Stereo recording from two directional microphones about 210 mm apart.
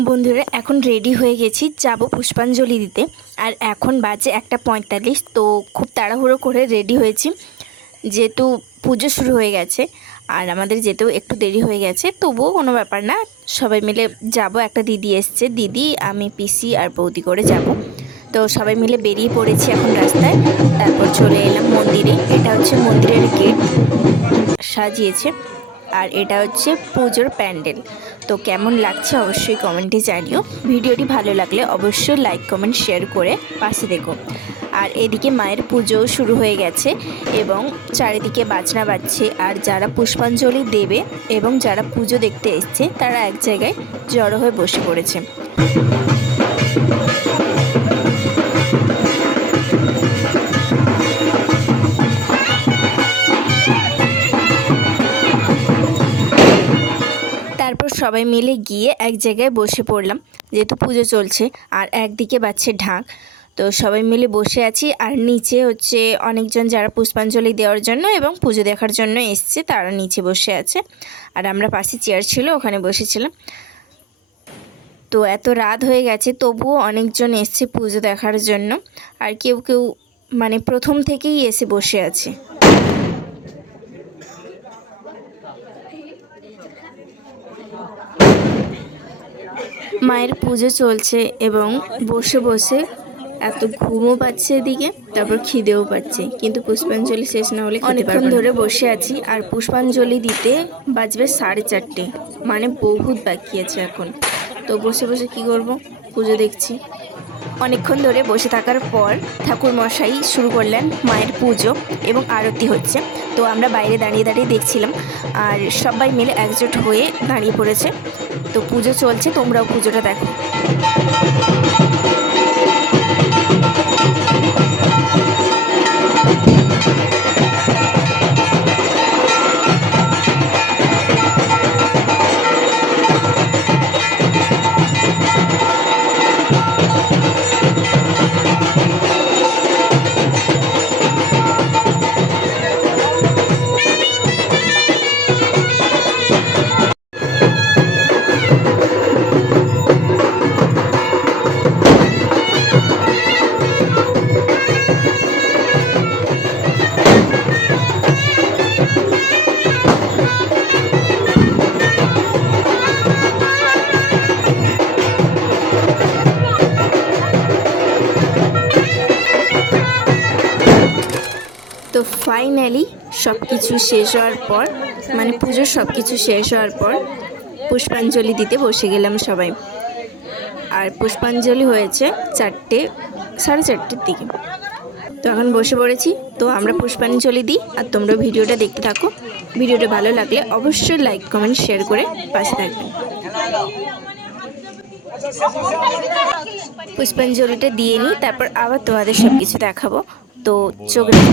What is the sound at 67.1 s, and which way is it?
A woman's voice, 50° right (ahead or behind).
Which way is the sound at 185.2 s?
50° right (ahead or behind).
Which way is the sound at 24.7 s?
50° right (ahead or behind).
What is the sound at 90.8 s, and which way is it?
Speech, 50° right (ahead or behind).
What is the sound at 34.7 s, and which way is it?
Speech, 50° right (ahead or behind).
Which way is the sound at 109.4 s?
50° right (ahead or behind).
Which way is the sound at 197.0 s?
45° right (ahead or behind).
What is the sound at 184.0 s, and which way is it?
Speech, 90° right.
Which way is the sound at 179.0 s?
50° right (ahead or behind).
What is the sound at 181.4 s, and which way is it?
A woman's voice, 50° right (ahead or behind).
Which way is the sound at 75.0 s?
50° right (ahead or behind).